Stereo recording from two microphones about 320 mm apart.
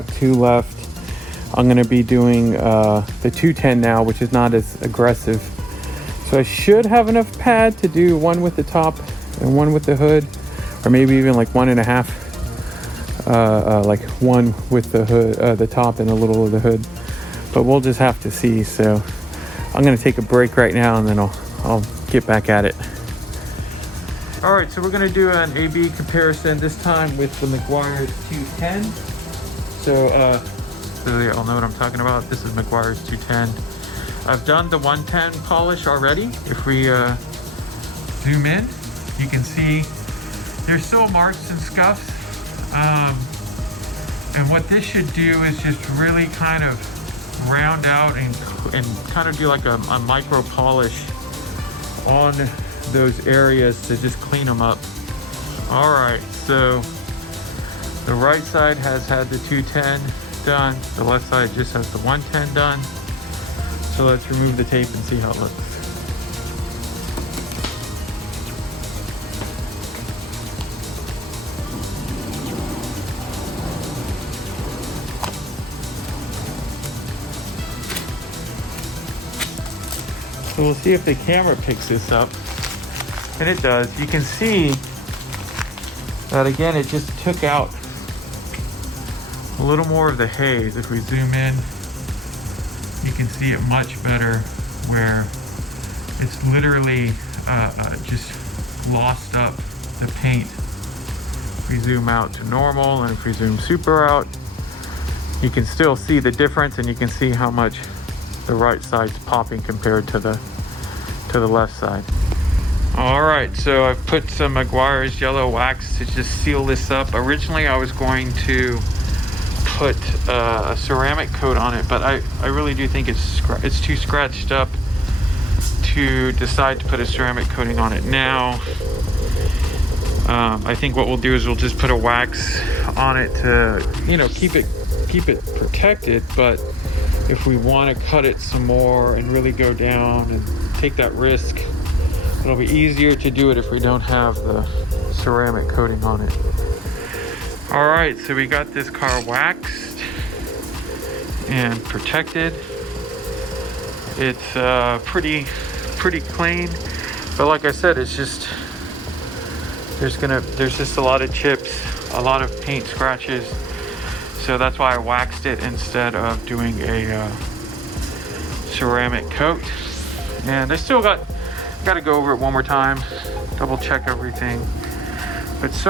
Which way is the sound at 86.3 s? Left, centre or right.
Centre.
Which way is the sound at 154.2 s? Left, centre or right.
Centre.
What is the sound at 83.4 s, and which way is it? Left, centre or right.
Speech, centre.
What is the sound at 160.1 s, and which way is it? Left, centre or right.
Speech, centre.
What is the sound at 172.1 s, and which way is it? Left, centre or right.
Speech, centre.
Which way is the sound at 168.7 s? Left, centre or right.
Centre.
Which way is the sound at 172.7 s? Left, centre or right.
Centre.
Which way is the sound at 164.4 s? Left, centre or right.
Centre.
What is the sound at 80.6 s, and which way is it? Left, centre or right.
Speech, left.